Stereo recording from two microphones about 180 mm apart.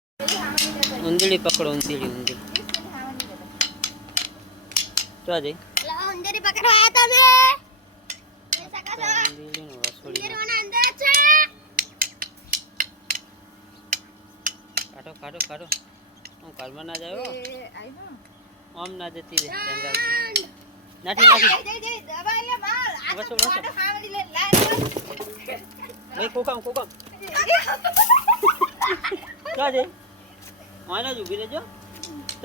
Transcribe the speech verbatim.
ઉંદડી પકડો, ઉંદડી ઉંદડી તો આ જઈ ઉંદડી પકડવા તમે ઉંદડી નો વસોડી અંદર છે. કાઢો કાઢો કાઢો, હું કાઢવા ના જાવ, આમ ના જતી રે નાઠી નાઠી દબાઈ લે માલ આ તો ખાવડી લે લાઈ ભાઈ કોકામ કોકામ કા જઈ માના જ ઉભી રહેજો.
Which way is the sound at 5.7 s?
60° left (ahead or behind).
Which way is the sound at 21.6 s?
45° left (ahead or behind).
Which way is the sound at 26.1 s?
10° right (ahead or behind).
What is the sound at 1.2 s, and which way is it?
Speech, centre (ahead or behind).